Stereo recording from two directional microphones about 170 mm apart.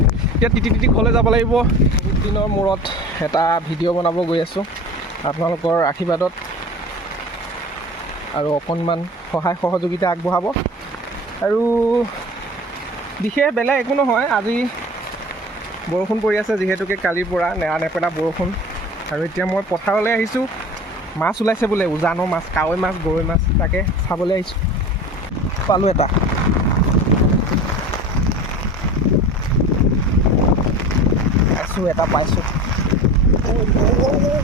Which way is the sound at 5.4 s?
15° left (ahead or behind).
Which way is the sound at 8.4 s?
30° left (ahead or behind).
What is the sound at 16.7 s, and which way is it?
Speech, 10° right (ahead or behind).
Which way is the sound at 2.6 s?
25° left (ahead or behind).